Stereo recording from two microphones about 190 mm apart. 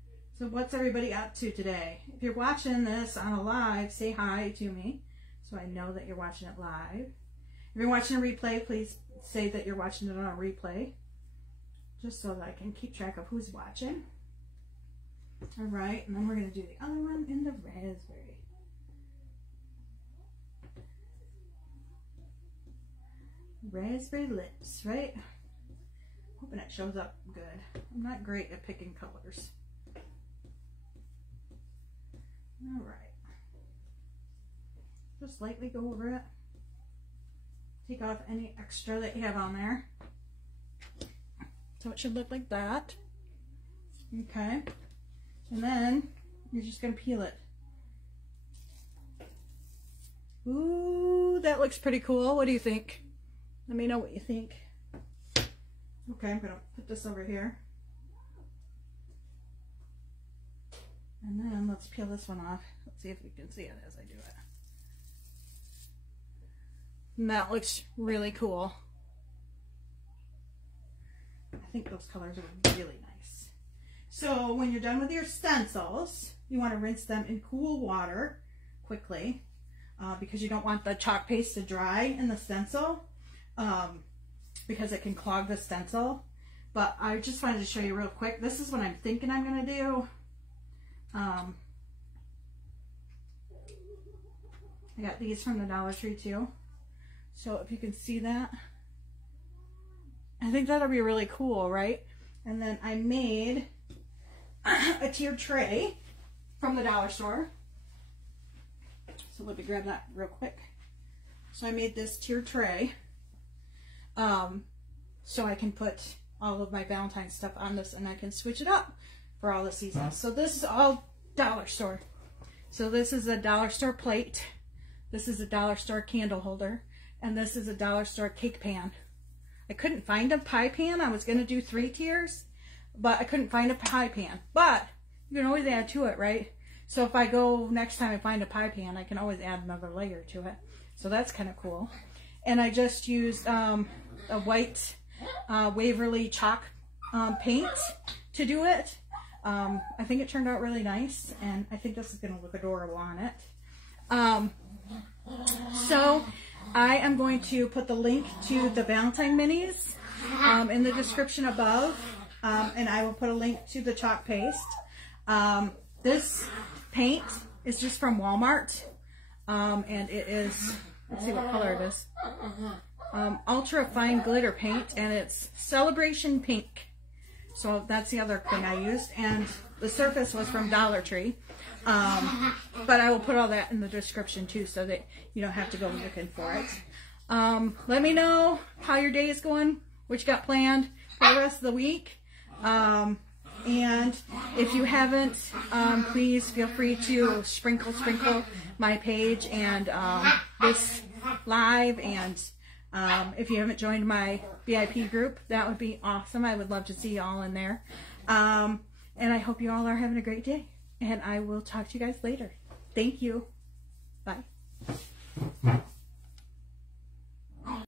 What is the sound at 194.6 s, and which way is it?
Speech, 10° right (ahead or behind).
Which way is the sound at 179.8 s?
10° right (ahead or behind).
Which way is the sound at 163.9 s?
10° right (ahead or behind).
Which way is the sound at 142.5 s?
10° right (ahead or behind).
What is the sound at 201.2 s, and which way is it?
Speech, 10° right (ahead or behind).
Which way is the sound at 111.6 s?
30° right (ahead or behind).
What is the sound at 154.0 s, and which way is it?
A woman's voice, centre (ahead or behind).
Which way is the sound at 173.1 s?
10° right (ahead or behind).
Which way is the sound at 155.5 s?
10° right (ahead or behind).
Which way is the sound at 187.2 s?
10° right (ahead or behind).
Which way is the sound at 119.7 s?
20° right (ahead or behind).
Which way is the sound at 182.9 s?
10° right (ahead or behind).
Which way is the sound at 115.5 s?
20° right (ahead or behind).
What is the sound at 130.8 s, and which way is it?
A woman's voice, 10° right (ahead or behind).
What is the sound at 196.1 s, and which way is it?
Speech, 10° right (ahead or behind).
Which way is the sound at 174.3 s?
10° right (ahead or behind).